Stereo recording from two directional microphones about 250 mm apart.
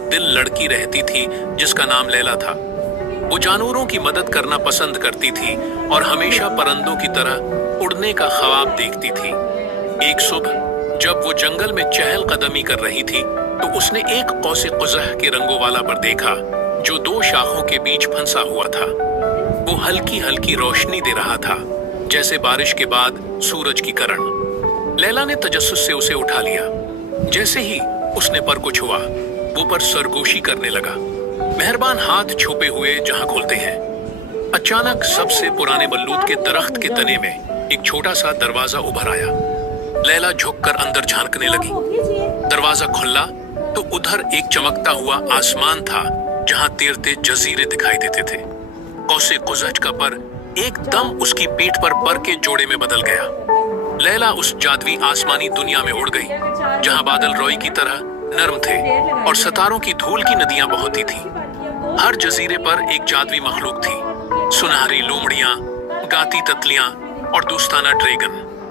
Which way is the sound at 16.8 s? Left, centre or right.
Right.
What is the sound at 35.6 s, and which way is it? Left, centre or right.
Speech, centre.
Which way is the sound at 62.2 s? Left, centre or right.
Centre.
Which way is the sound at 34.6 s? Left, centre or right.
Right.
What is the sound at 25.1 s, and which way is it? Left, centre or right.
Speech, right.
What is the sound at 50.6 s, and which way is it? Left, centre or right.
Speech, centre.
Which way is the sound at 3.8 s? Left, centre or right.
Centre.